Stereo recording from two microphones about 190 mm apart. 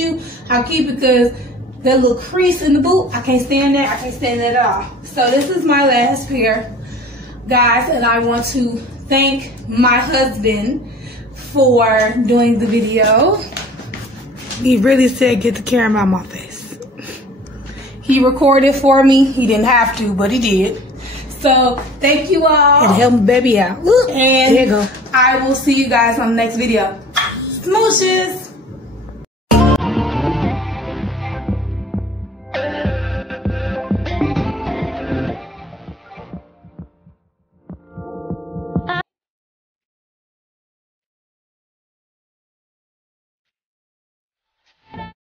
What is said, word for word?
you. How cute, because that little crease in the boot, I can't stand that. I can't stand that at all. So this is my last pair, guys, and I want to thank my husband for doing the video. He really said get the camera out my face. He recorded for me. He didn't have to, but he did. So thank you all. And help baby out. And there you go. I will see you guys on the next video. Smooshes.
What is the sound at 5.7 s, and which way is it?
A woman's voice, 55° right (ahead or behind).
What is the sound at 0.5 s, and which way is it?
Speech, 55° right (ahead or behind).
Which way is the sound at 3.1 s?
55° right (ahead or behind).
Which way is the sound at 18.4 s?
30° right (ahead or behind).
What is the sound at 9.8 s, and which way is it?
A woman's voice, 55° right (ahead or behind).